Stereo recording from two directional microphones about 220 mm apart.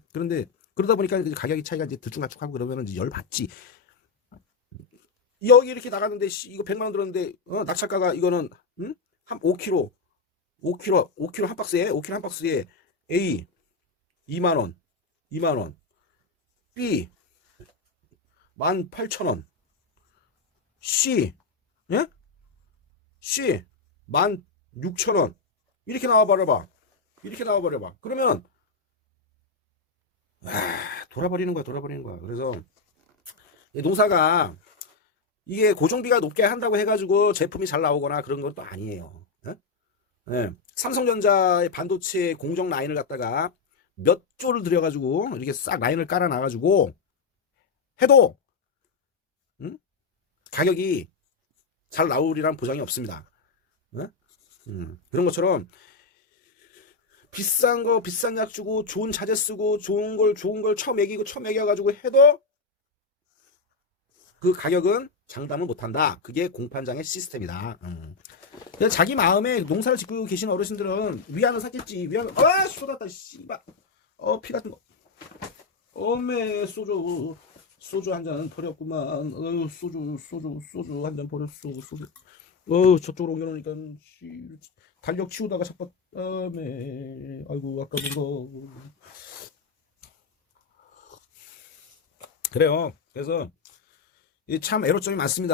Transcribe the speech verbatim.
그런데 그러다 보니까 가격이 차이가 이제 들쭉날쭉하고 그러면은 이제 열 받지. 여기 이렇게 나갔는데 이거 백만 원 들었는데 어, 낙찰가가 이거는 응? 한 오 킬로그램 오 킬로그램 오 킬로그램 한 박스에 오 킬로그램 한 박스에 A 이만 원 이만 원 B 만 팔천 원 C 예? C 만 육천 원 이렇게 나와버려봐. 이렇게 나와버려봐. 그러면 와, 돌아버리는 거야 돌아버리는 거야. 그래서 농사가 이게 고정비가 높게 한다고 해가지고 제품이 잘 나오거나 그런 건 또 아니에요. 예? 예. 삼성전자의 반도체 공정 라인을 갖다가 몇 조를 들여가지고 이렇게 싹 라인을 깔아놔가지고 해도 응? 가격이 잘 나오리란 보장이 없습니다. 예? 음. 그런 것처럼 비싼 거 비싼 약 주고 좋은 자재 쓰고 좋은 걸 좋은 걸 쳐매기고 쳐매겨가지고 해도 그 가격은 장담을 못한다. 그게 공판장의 시스템이다. 음. 자기 마음에 농사를 짓고 계신 어르신들은 위안을 샀겠지. 위안을 아 쏟았다 씨발. 어 피 같은 거. 어메 소주 소주 한 잔 버렸구만. 어 소주 소주 소주 한 잔 버렸어. 소주. 어 저쪽으로 옮겨놓으니까 씨, 달력 치우다가 자꾸 어메 아이고 아까운 거. 그래요. 그래서 참 애로점이 많습니다.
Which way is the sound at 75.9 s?
45° left (ahead or behind).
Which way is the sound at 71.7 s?
50° left (ahead or behind).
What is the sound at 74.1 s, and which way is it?
Speech, 45° left (ahead or behind).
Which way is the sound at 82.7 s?
35° left (ahead or behind).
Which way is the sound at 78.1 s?
45° left (ahead or behind).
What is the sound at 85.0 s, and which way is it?
Speech, 45° left (ahead or behind).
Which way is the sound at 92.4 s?
45° left (ahead or behind).